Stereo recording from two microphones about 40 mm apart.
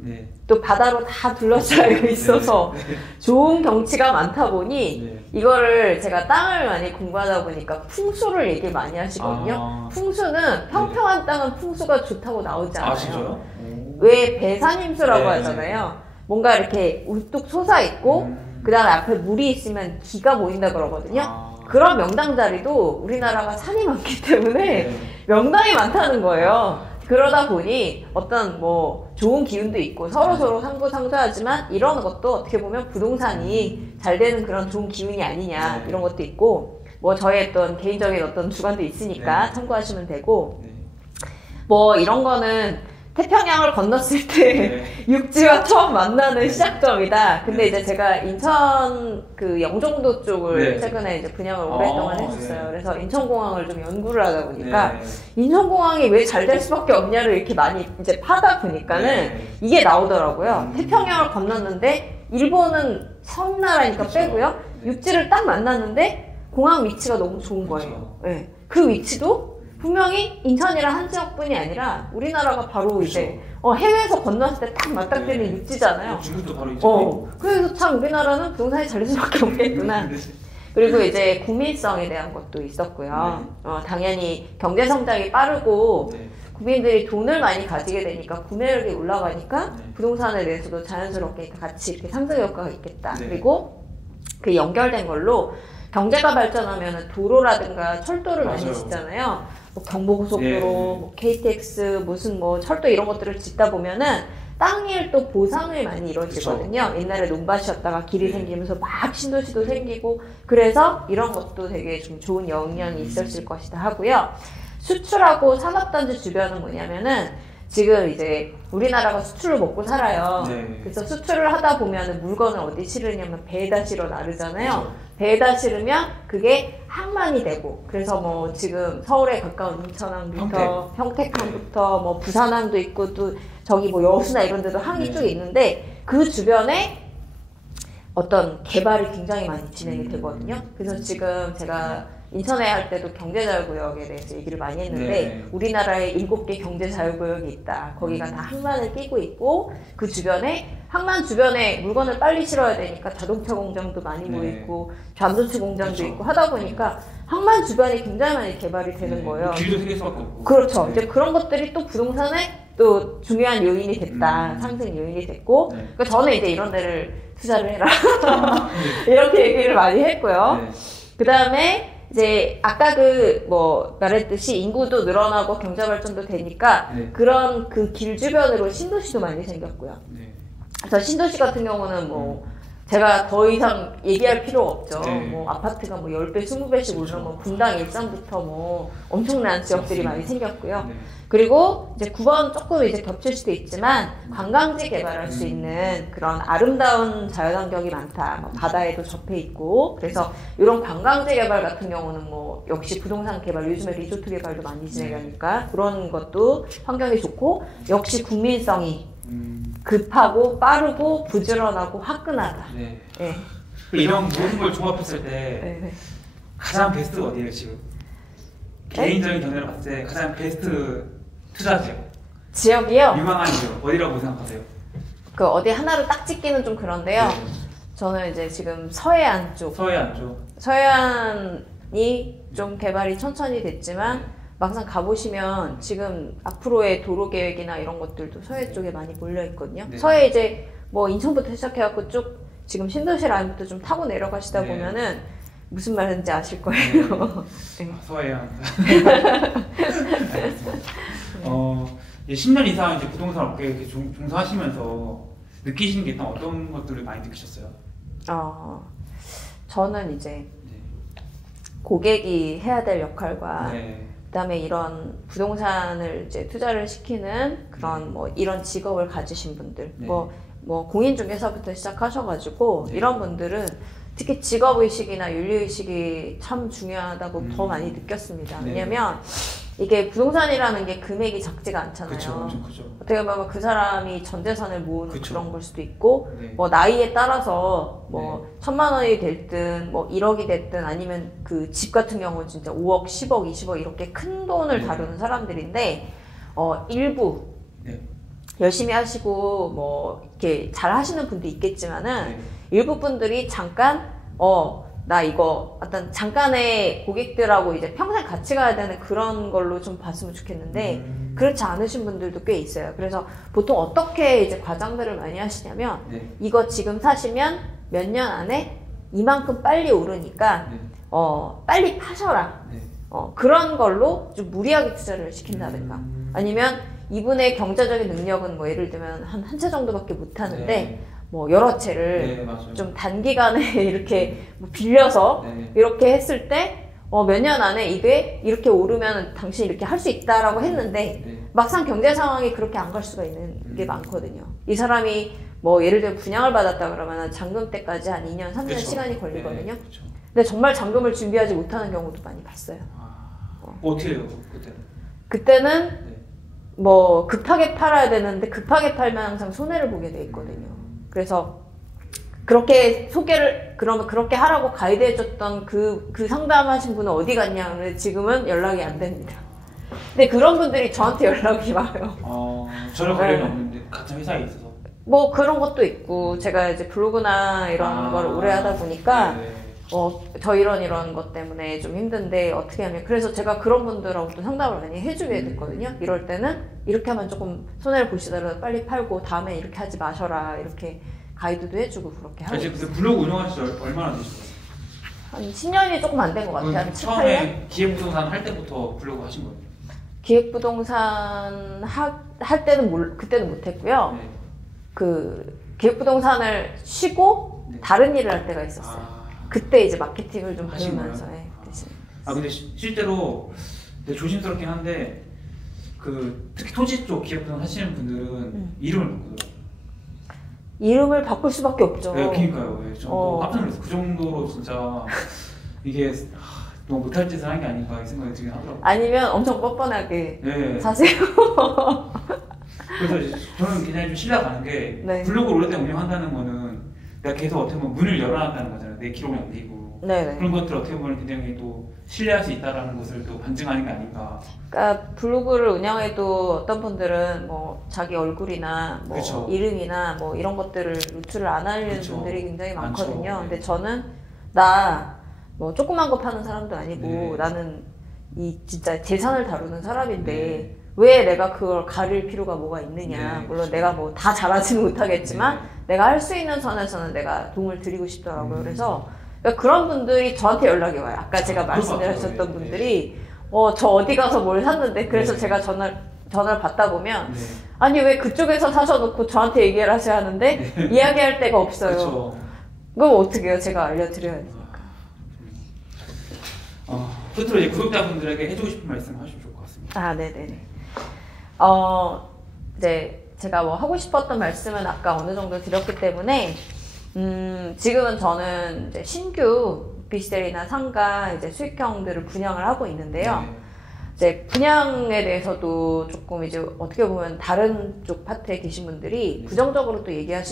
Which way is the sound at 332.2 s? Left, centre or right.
Centre.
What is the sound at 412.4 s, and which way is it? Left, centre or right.
A man's voice, centre.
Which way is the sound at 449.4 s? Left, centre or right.
Centre.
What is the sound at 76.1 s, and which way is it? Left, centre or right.
Speech, centre.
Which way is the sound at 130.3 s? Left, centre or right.
Centre.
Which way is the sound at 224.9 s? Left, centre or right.
Centre.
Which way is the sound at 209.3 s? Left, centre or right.
Centre.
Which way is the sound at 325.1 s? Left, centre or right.
Centre.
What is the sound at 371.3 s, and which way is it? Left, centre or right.
A woman's voice, centre.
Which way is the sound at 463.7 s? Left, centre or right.
Centre.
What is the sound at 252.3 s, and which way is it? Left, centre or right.
Speech, centre.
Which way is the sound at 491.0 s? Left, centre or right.
Centre.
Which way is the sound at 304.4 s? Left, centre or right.
Centre.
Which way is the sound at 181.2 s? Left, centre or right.
Centre.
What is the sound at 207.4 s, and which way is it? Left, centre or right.
A woman's voice, centre.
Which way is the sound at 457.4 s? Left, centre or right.
Centre.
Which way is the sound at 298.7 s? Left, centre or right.
Centre.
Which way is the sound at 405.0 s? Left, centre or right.
Centre.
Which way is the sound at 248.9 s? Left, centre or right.
Centre.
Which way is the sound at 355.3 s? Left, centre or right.
Centre.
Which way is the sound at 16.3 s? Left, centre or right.
Centre.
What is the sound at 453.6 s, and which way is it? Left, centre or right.
Speech, centre.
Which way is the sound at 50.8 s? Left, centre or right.
Centre.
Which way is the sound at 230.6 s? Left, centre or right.
Centre.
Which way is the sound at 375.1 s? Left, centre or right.
Right.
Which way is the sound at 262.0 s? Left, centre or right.
Centre.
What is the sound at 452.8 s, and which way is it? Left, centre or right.
A man's voice, centre.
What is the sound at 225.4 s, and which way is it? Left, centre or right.
A woman's voice, centre.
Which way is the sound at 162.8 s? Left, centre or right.
Centre.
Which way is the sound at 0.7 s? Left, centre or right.
Centre.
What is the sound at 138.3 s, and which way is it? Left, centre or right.
A woman's voice, centre.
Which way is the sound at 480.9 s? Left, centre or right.
Centre.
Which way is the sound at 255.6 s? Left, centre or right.
Centre.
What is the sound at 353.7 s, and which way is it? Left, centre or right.
Speech, centre.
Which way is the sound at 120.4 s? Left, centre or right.
Centre.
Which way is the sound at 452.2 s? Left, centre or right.
Centre.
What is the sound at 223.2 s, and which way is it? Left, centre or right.
A man's voice, centre.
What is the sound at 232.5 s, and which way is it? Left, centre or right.
A woman's voice, centre.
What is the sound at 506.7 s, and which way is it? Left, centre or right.
A man's voice, centre.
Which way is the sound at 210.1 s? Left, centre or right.
Centre.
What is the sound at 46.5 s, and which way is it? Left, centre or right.
A man's voice, centre.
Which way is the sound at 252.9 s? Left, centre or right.
Centre.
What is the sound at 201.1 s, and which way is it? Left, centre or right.
A woman's voice, centre.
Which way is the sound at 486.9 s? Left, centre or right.
Right.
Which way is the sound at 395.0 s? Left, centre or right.
Right.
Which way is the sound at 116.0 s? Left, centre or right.
Centre.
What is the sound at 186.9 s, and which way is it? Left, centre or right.
A woman's voice, centre.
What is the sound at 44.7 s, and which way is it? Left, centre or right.
Speech, centre.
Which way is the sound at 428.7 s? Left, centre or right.
Centre.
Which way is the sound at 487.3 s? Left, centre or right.
Centre.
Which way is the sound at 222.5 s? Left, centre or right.
Centre.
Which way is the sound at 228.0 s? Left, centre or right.
Centre.